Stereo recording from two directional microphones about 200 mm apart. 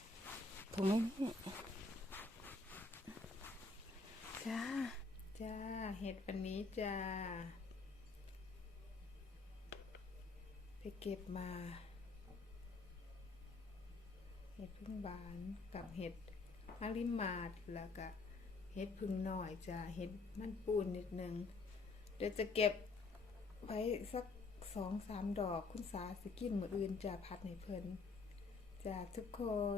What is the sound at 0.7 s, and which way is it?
Speech, 25° right (ahead or behind).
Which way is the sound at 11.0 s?
30° left (ahead or behind).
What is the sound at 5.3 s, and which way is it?
Speech, 35° left (ahead or behind).